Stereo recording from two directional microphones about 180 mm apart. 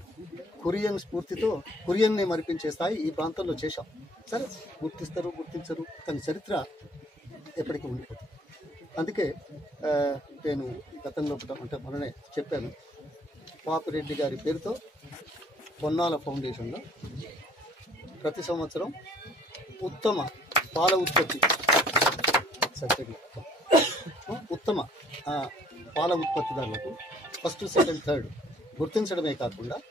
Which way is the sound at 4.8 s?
5° right (ahead or behind).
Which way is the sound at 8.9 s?
20° left (ahead or behind).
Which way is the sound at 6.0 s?
25° left (ahead or behind).